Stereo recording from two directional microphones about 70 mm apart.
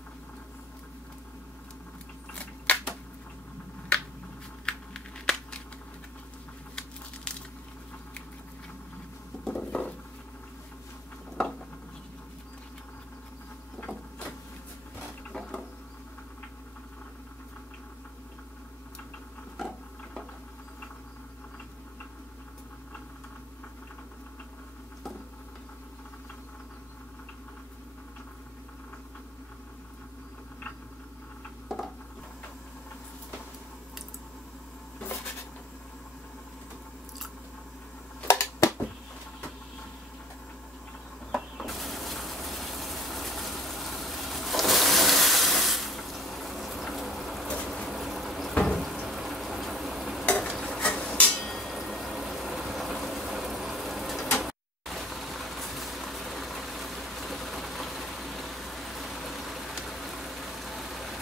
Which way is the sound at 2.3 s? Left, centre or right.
Centre.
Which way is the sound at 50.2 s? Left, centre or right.
Centre.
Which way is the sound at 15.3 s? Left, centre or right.
Centre.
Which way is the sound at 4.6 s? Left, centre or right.
Centre.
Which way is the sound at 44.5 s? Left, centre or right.
Centre.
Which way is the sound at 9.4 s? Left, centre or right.
Centre.